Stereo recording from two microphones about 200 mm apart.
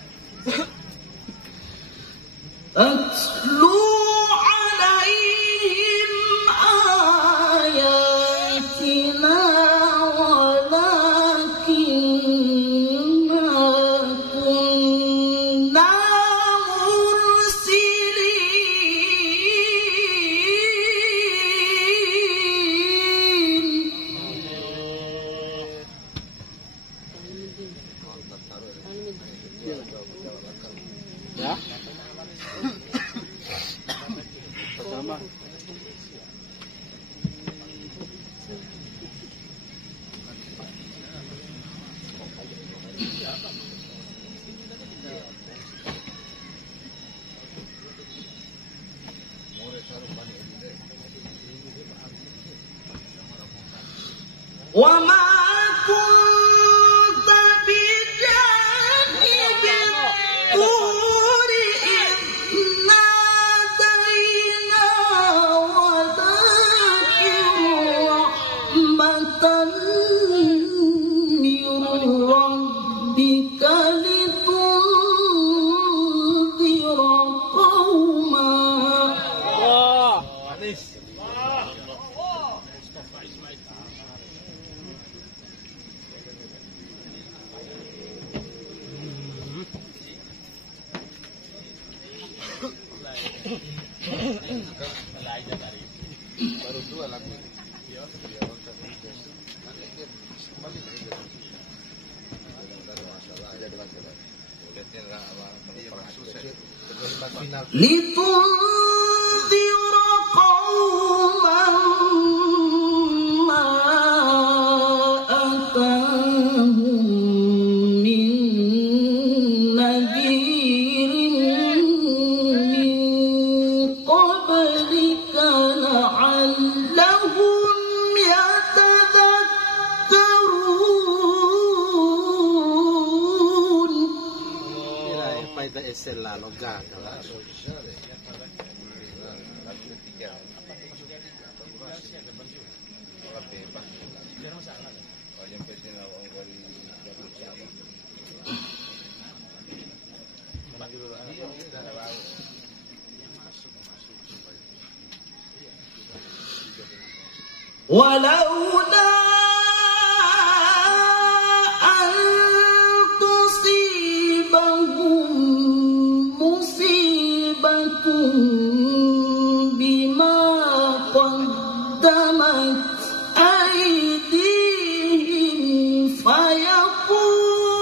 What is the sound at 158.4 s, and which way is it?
Music, 30° left (ahead or behind).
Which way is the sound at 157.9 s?
35° left (ahead or behind).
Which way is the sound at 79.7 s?
50° left (ahead or behind).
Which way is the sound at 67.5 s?
25° left (ahead or behind).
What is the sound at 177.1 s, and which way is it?
Music, 30° left (ahead or behind).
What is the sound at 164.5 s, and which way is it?
Music, 30° left (ahead or behind).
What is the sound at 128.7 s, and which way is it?
Music, 30° left (ahead or behind).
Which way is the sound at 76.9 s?
35° left (ahead or behind).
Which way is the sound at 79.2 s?
35° left (ahead or behind).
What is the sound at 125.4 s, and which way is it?
Music, 40° left (ahead or behind).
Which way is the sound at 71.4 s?
35° left (ahead or behind).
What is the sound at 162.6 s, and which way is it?
Music, 30° left (ahead or behind).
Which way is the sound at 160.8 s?
30° left (ahead or behind).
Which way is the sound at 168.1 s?
30° left (ahead or behind).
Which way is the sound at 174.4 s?
30° left (ahead or behind).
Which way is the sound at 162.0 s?
50° left (ahead or behind).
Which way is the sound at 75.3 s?
30° left (ahead or behind).